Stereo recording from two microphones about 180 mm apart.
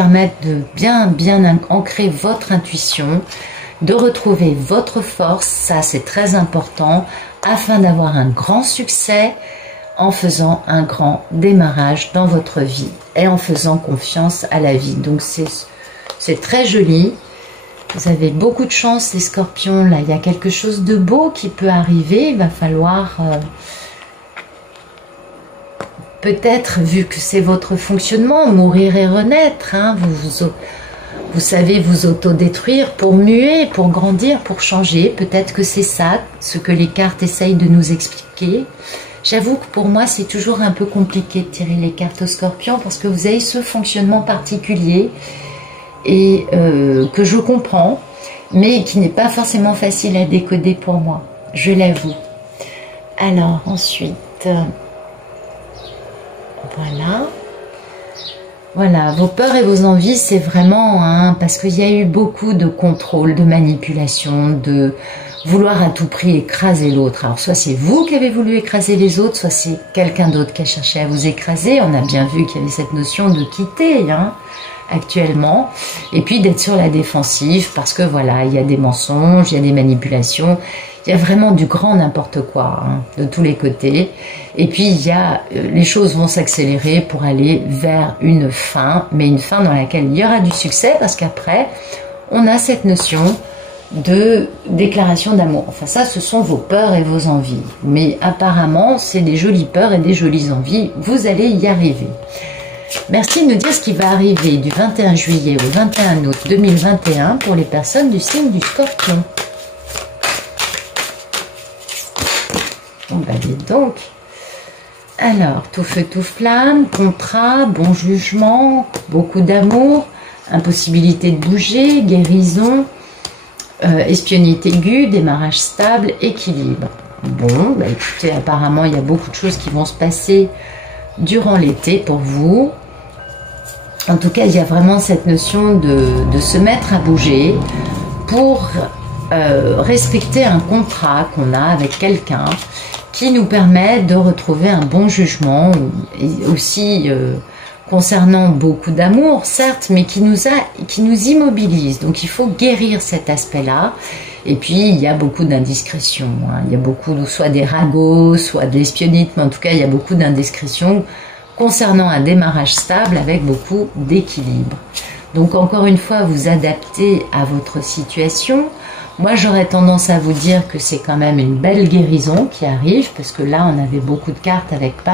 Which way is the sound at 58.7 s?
65° right (ahead or behind).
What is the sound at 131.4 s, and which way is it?
A woman's voice, 65° right (ahead or behind).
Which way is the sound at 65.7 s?
60° right (ahead or behind).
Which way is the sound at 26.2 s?
65° right (ahead or behind).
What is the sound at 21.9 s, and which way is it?
Speech, 65° right (ahead or behind).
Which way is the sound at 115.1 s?
65° right (ahead or behind).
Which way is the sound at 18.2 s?
65° right (ahead or behind).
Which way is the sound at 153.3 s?
65° right (ahead or behind).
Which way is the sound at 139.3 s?
60° right (ahead or behind).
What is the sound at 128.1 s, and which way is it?
Speech, 65° right (ahead or behind).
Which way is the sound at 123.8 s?
65° right (ahead or behind).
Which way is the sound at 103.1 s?
65° right (ahead or behind).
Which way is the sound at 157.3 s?
60° right (ahead or behind).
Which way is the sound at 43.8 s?
50° right (ahead or behind).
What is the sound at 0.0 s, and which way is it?
Speech, 65° right (ahead or behind).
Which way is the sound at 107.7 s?
65° right (ahead or behind).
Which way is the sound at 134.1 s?
65° right (ahead or behind).